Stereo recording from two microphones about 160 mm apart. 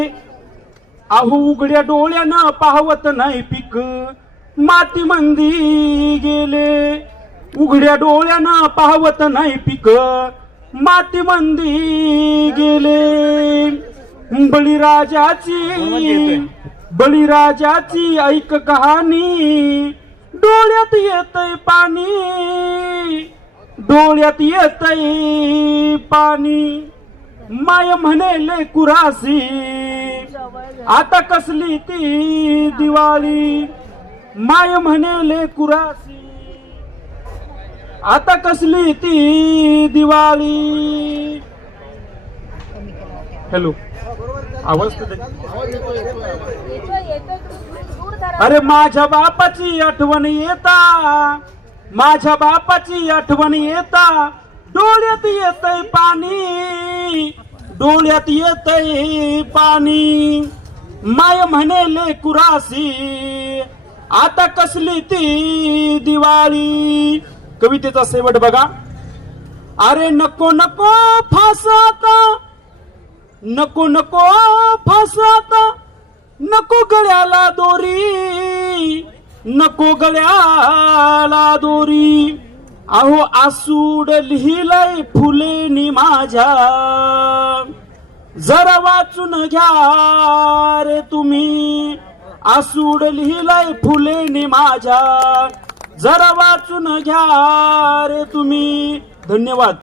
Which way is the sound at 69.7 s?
20° right (ahead or behind).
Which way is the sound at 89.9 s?
35° right (ahead or behind).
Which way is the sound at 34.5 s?
10° right (ahead or behind).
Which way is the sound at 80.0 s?
40° right (ahead or behind).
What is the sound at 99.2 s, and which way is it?
A man's voice, 20° right (ahead or behind).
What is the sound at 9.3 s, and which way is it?
Music, 10° left (ahead or behind).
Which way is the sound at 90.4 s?
20° right (ahead or behind).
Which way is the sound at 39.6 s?
15° left (ahead or behind).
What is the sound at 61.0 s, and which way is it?
Speech, 20° right (ahead or behind).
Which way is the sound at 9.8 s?
5° right (ahead or behind).